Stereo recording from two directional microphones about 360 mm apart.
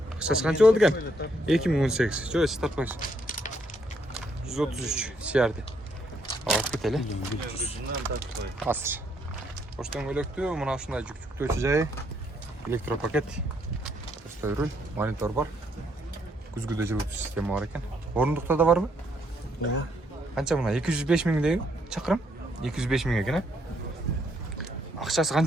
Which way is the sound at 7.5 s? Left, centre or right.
Centre.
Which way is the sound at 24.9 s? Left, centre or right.
Centre.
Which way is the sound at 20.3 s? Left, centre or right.
Centre.